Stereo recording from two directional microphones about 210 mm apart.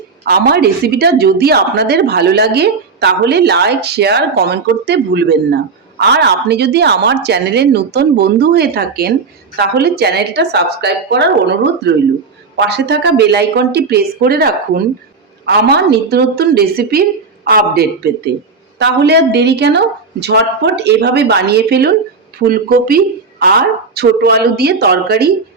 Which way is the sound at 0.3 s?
45° right (ahead or behind).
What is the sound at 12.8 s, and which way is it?
A woman's voice, 55° right (ahead or behind).